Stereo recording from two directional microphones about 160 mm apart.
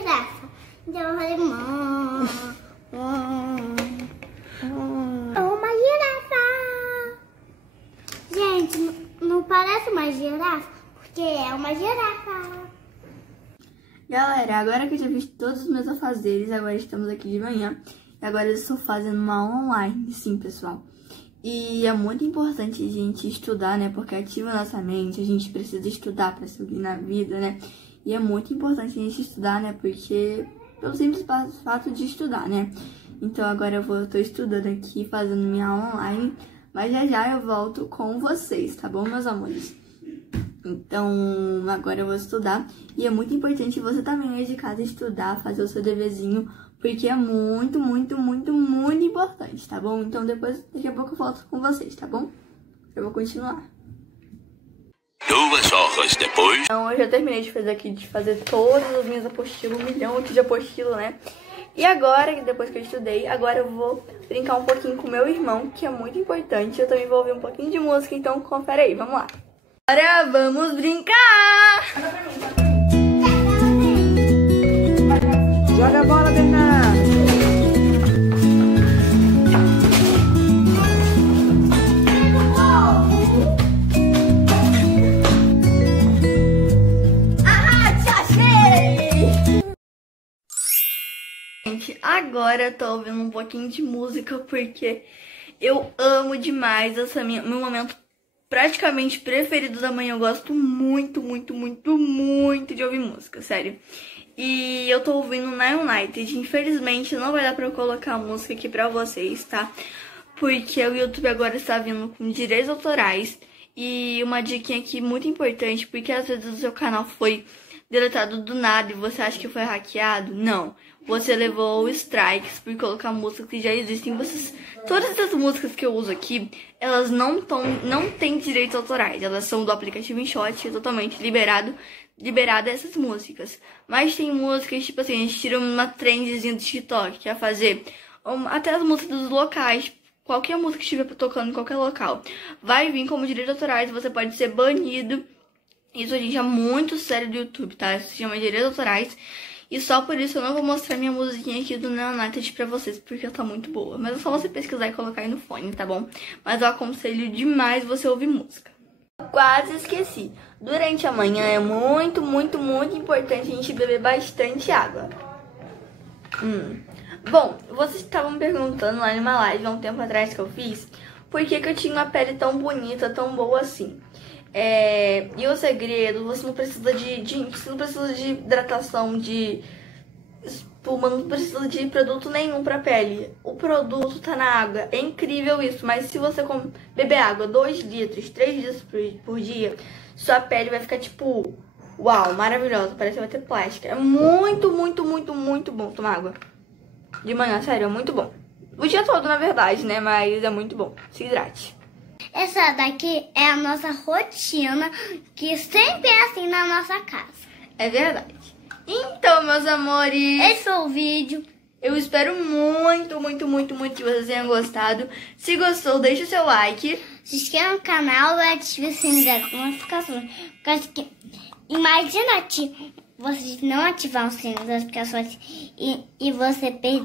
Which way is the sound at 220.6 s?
25° right (ahead or behind).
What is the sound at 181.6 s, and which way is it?
A woman's voice, 5° right (ahead or behind).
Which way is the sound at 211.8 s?
Centre (ahead or behind).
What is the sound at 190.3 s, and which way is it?
A woman's voice, 5° right (ahead or behind).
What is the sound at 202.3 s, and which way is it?
A child's voice, 20° right (ahead or behind).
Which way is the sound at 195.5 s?
10° right (ahead or behind).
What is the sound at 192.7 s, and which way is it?
A woman's voice, 5° right (ahead or behind).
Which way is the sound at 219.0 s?
Centre (ahead or behind).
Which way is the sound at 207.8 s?
5° right (ahead or behind).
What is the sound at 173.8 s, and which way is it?
A woman's voice, centre (ahead or behind).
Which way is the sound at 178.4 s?
5° right (ahead or behind).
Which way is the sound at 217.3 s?
20° right (ahead or behind).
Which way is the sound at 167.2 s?
Centre (ahead or behind).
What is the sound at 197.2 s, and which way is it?
A woman's voice, 5° right (ahead or behind).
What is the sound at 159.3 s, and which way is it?
A woman's voice, centre (ahead or behind).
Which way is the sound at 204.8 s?
20° right (ahead or behind).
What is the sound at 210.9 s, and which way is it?
A woman's voice, 20° right (ahead or behind).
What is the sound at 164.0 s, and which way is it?
A woman's voice, 5° right (ahead or behind).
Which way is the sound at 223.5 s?
20° right (ahead or behind).